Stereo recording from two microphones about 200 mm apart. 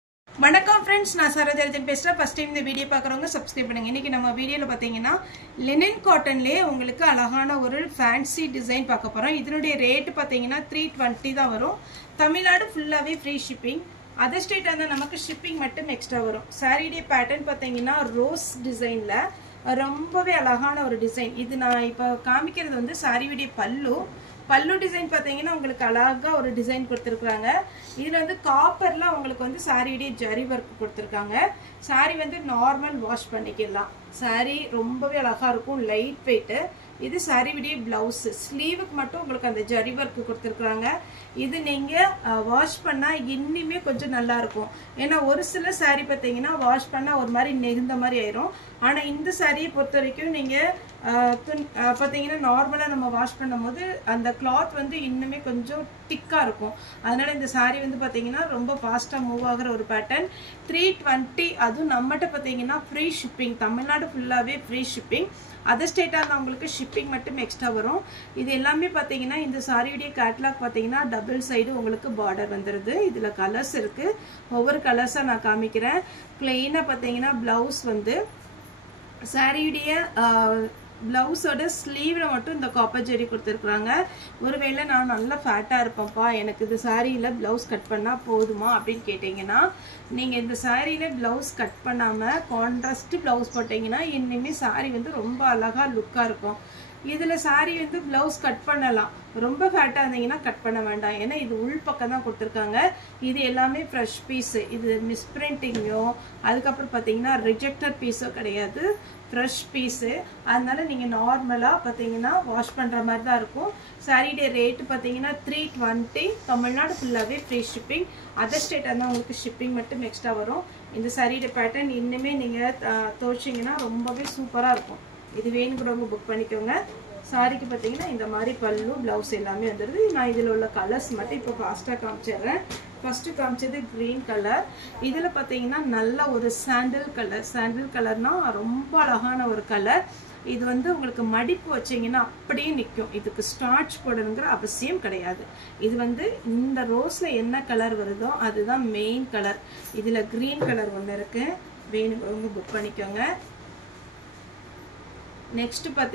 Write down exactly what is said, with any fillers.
வணக்கம் फ्रेंड्स நான் சரோஜாரஜன் பேசுறேன் ஃபர்ஸ்ட் டைம் இந்த வீடியோ பார்க்கறவங்க சப்ஸ்கிரைப் பண்ணுங்க இன்னைக்கு நம்ம வீடியோல பாத்தீங்கன்னா லினன் காட்டன்லயே உங்களுக்கு அழகான ஒரு ஃபேன்சி டிசைன் பார்க்க போறோம் இதனுடைய ரேட் பாத்தீங்கன்னா three twenty தான் வரும் தமிழ்நாடு ஃபுல்லாவே ஃப்ரீ ஷிப்பிங் அதர் ஸ்டேட் அந்த நமக்கு ஷிப்பிங் மட்டும் எக்ஸ்ட்ரா வரும் சாரியுடைய பேட்டர்ன் பாத்தீங்கன்னா ரோஸ் டிசைன்ல ரொம்பவே அழகான ஒரு டிசைன் இது நான் இப்போ காமிக்கிறது வந்து சாரியுடைய பல்லு பல்லு டிசைன் பாத்தீங்கன்னா உங்களுக்கு அழகா ஒரு டிசைன் கொடுத்திருக்காங்க இதுல வந்து காப்பர்ல உங்களுக்கு வந்து சாரியுடைய ஜரி வர்க் கொடுத்திருக்காங்க சாரி வந்து நார்மல் வாஷ் பண்ணிக்கலாம் சாரி ரொம்பவே அழகா இருக்கும் லைட் வெயிட் இது சாரியுடைய ப்ளவுஸ் ஸ்லீவுக்கு மட்டும் உங்களுக்கு அந்த ஜரி வர்க் கொடுத்திருக்காங்க இது நீங்க வாஷ் பண்ணா இன்னுமே கொஞ்சம் நல்லா இருக்கும் ஏன்னா ஒரு சில சாரி பாத்தீங்கன்னா வாஷ் பண்ணா ஒரு மாதிரி நெகிழ்ந்த மாதிரி ஆயிரும் ஆனா இந்த சாரியை பொறுத்த வரைக்கும் நீங்க பாத்தீங்கன்னா நார்மலா நம்ம வாஷ் பண்ணும்போது அந்த கிளாத் வந்து இன்னுமே கொஞ்சம் திக்கா இருக்கும் அதனால இந்த சாரி வந்து பாத்தீங்கன்னா ரொம்ப ஃபாஸ்டா மூவ் ஆகுற ஒரு பேட்டர்ன் three twenty அதுவும் நம்மட்ட பாத்தீங்கன்னா ஃப்ரீ ஷிப்பிங் தமிழ்நாடு ஃபுல்லாவே ஃப்ரீ ஷிப்பிங் அதர் ஸ்டேட்டா உங்களுக்கு ஷிப்பிங் மட்டும் எக்ஸ்ட்ரா வரும் இது எல்லாமே பாத்தீங்கன்னா இந்த சாரியுடைய கேட்டலாக் பாத்தீங்கன்னா டபுள் சைடு உங்களுக்கு பார்டர் வந்துருது இதுல கலர்ஸ் இருக்கு ஒவ்வொரு கலர்ஸா நான் காமிக்கிறேன் ப்ளைனா பாத்தீங்கன்னா ப்ளவுஸ் வந்து சாரியுடைய ப்ளவுஸோட ஸ்லீவ்ல மட்டும் இந்த காப்பர் ஜெரி கொடுத்துருக்காங்க ஒருவேளை நான் நல்லா ஃபேட்டா இருப்பேன்ப்பா எனக்கு இந்த சாரியில ப்ளவுஸ் கட் பண்ணா போதுமா அப்படின்னு கேட்டீங்கன்னா நீங்க இந்த சாரியில ப்ளவுஸ் கட் பண்ணாம கான்ட்ராஸ்ட் ப்ளவுஸ் போட்டீங்கன்னா இன்னுமே சாரி வந்து ரொம்ப அழகா லுக்கா இருக்கும் இதுல சாரி வந்து ப்ளவுஸ் கட் பண்ணலாம் ரொம்ப ஃபேட்டா இருந்தீங்கன்னா கட் பண்ண வேண்டாம் ஏன்னா இது உள் பக்கம் தான் கொடுத்துருக்காங்க இது எல்லாமே ஃப்ரெஷ் பீஸ் இது மிஸ்பிரிண்டிங்கோ அதுக்கப்புறம் பாத்தீங்கன்னா ரிஜெக்டட் பீஸோ கிடையாது ஃப்ரெஷ் பீஸ் அதனால நீங்க நார்மலா பாத்தீங்கன்னா வாஷ் பண்ற மாதிரி தான் இருக்கும் சாரியுடைய ரேட் பாத்தீங்கன்னா three twenty தமிழ்நாடு ஃபுல்லாவே ஃப்ரீ ஷிப்பிங் அதர் ஸ்டேட் இருந்தா உங்களுக்கு ஷிப்பிங் மட்டும் எக்ஸ்ட்ரா வரும் இந்த சாரியுடைய பேட்டர்ன் இன்னுமே நீங்க துவைச்சீங்கன்னா ரொம்பவே சூப்பரா இருக்கும் இது வேணுங்கிறவங்க புக் பண்ணிக்கோங்க சாரிக்கு பாத்தீங்கன்னா இந்த மாதிரி பல்லு ப்ளவுஸ் எல்லாமே வந்துருது நான் இதுல உள்ள கலர்ஸ் மட்டும் இப்போ ஃபாஸ்டா காமிச்சிடுறேன் ஃபர்ஸ்ட் காமிச்சது கிரீன் கலர் இதுல பாத்தீங்கன்னா நல்ல ஒரு சாண்டல் கலர் சாண்டல் கலர்னா ரொம்ப அழகான ஒரு கலர் இது வந்து உங்களுக்கு மடிப்பு வச்சீங்கன்னா அப்படியே நிற்கும் இதுக்கு ஸ்டார்ச் போடணுங்கிற அவசியம் கிடையாது இது வந்து இந்த ரோஸ்ல என்ன கலர் வருதோ அதுதான் மெயின் கலர் இதுல கிரீன் கலர் ஒன்று இருக்கு வேணுங்கிறவங்க புக் பண்ணிக்கோங்க நெக்ஸ்ட்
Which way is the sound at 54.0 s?
50° left (ahead or behind).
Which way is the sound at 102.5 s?
45° left (ahead or behind).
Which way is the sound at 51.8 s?
50° left (ahead or behind).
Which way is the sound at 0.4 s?
55° left (ahead or behind).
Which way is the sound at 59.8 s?
50° left (ahead or behind).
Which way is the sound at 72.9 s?
50° left (ahead or behind).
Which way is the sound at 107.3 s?
50° left (ahead or behind).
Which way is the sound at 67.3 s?
50° left (ahead or behind).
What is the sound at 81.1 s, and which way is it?
A woman's voice, 50° left (ahead or behind).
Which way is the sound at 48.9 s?
50° left (ahead or behind).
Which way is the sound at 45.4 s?
50° left (ahead or behind).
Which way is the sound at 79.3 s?
50° left (ahead or behind).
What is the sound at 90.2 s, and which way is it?
A woman's voice, 50° left (ahead or behind).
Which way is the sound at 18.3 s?
50° left (ahead or behind).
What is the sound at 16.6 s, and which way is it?
A woman's voice, 50° left (ahead or behind).